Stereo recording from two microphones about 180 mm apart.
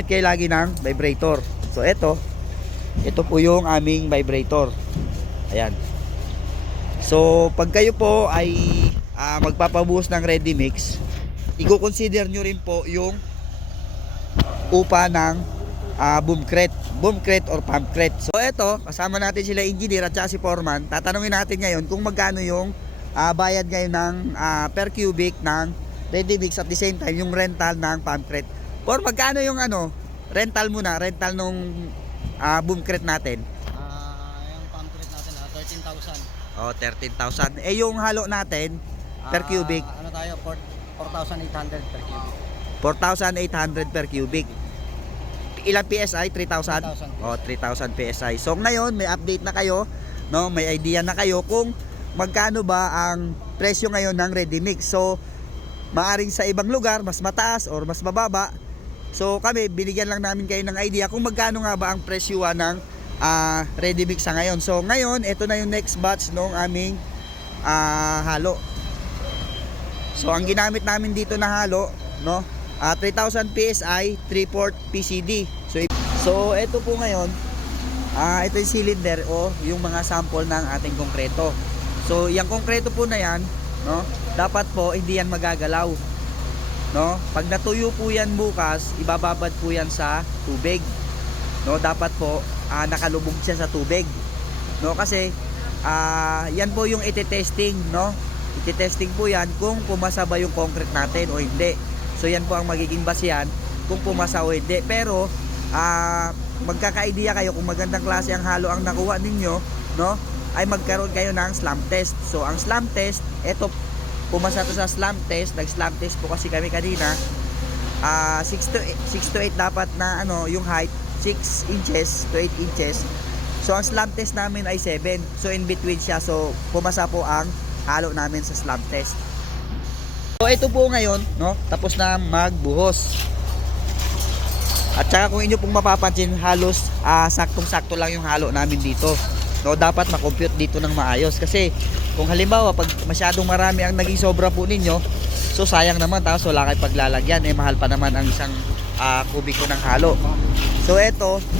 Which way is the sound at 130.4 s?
5° left (ahead or behind).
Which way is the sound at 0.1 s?
5° left (ahead or behind).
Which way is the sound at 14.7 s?
5° left (ahead or behind).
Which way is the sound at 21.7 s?
15° left (ahead or behind).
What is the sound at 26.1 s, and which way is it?
Speech, 25° left (ahead or behind).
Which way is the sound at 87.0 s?
10° left (ahead or behind).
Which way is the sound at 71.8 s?
Centre (ahead or behind).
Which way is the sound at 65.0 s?
10° left (ahead or behind).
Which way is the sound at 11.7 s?
5° right (ahead or behind).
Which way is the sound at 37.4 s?
10° left (ahead or behind).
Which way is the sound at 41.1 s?
10° right (ahead or behind).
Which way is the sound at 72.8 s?
10° left (ahead or behind).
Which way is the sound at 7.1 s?
10° left (ahead or behind).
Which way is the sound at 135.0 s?
10° left (ahead or behind).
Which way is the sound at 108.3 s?
10° left (ahead or behind).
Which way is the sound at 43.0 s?
10° left (ahead or behind).